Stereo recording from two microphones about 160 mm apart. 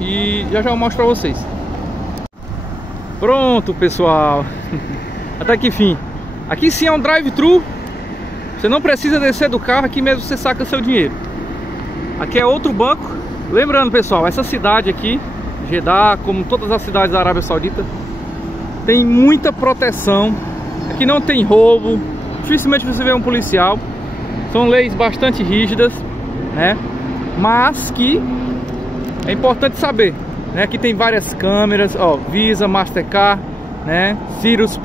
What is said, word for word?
e já já eu mostro pra vocês. Pronto, pessoal. Até que fim. Aqui sim é um drive-thru. Você não precisa descer do carro, aqui mesmo você saca seu dinheiro. Aqui é outro banco. Lembrando, pessoal, essa cidade aqui, Jeddah, como todas as cidades da Arábia Saudita, tem muita proteção. Aqui não tem roubo, dificilmente você vê um policial. São leis bastante rígidas, né? Mas que é importante saber, né? Aqui tem várias câmeras, ó, Visa, Mastercard, né? Cirrus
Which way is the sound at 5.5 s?
10° left (ahead or behind).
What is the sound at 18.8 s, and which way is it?
Speech, 15° left (ahead or behind).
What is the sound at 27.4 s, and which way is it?
Speech, 15° left (ahead or behind).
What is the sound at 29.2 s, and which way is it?
Speech, 10° left (ahead or behind).